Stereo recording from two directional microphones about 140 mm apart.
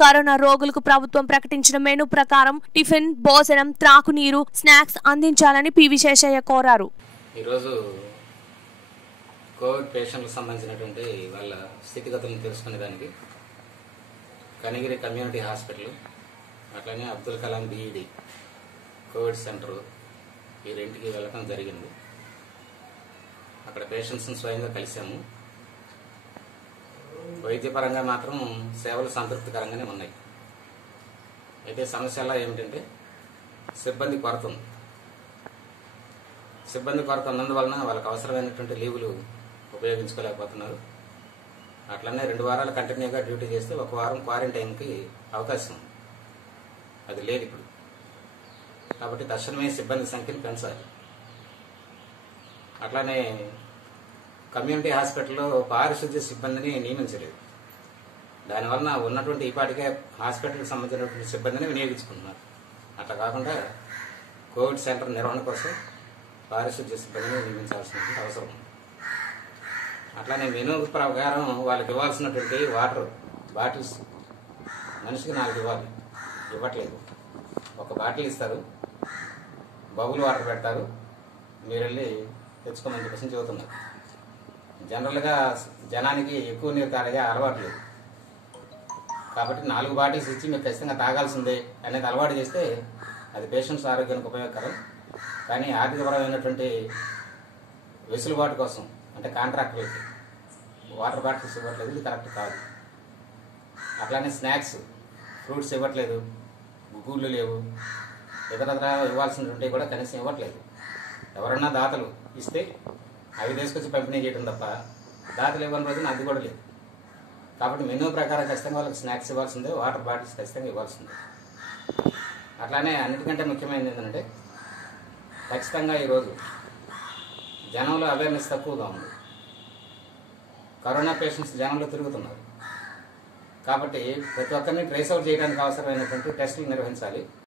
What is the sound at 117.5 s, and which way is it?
Speech, 25° left (ahead or behind).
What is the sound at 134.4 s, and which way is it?
Speech, 25° left (ahead or behind).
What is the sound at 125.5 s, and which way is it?
Speech, 20° left (ahead or behind).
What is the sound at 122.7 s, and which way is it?
Speech, 20° left (ahead or behind).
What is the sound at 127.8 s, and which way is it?
Speech, 25° left (ahead or behind).